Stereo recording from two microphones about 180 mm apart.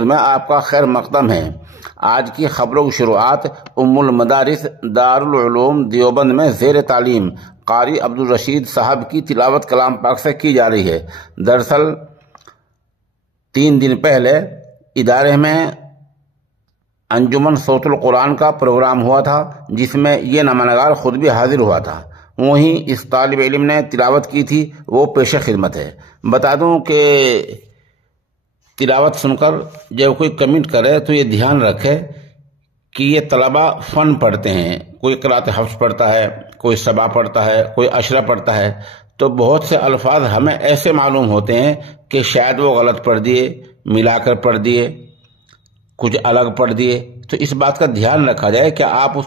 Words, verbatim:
में आपका खैर मकदम है। आज की खबरों की शुरुआत उम्मुल मदारिस दारुल उलूम देवबंद में ज़ेर तालीम कारी अब्दुल रशीद साहब की तिलावत कलाम पाक से की जा रही है। दरअसल तीन दिन पहले इदारे में अंजुमन सौतुल कुरान का प्रोग्राम हुआ था, जिसमें ये नमानगार खुद भी हाजिर हुआ था। वहीं इस तालिब इल्म ने तिलावत की थी, वो पेश खिदमत है। बता दूं कि तिलावत सुनकर जब कोई कमेंट करे तो ये ध्यान रखे कि ये तलबा फ़न पढ़ते हैं। कोई क़िराअत हफ्स पढ़ता है, कोई सबा पढ़ता है, कोई अशरा पढ़ता है, तो बहुत से अल्फाज हमें ऐसे मालूम होते हैं कि शायद वो गलत पढ़ दिए, मिलाकर पढ़ दिए, कुछ अलग पढ़ दिए। तो इस बात का ध्यान रखा जाए कि आप उस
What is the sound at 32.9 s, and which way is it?
A man's voice, 35° right (ahead or behind).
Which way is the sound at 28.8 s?
30° right (ahead or behind).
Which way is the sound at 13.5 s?
25° right (ahead or behind).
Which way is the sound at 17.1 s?
20° right (ahead or behind).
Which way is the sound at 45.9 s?
30° right (ahead or behind).